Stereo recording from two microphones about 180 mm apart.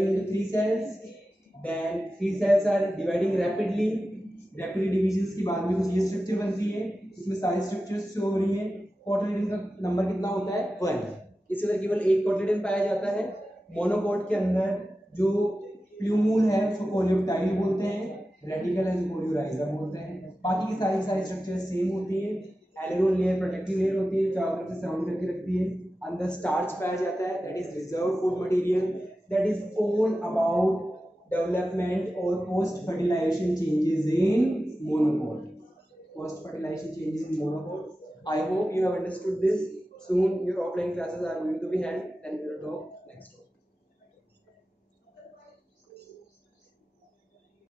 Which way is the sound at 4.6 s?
15° left (ahead or behind).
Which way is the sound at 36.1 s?
15° left (ahead or behind).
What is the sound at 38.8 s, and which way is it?
A man's voice, 10° left (ahead or behind).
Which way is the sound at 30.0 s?
Centre (ahead or behind).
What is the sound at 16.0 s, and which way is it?
A man's voice, 20° left (ahead or behind).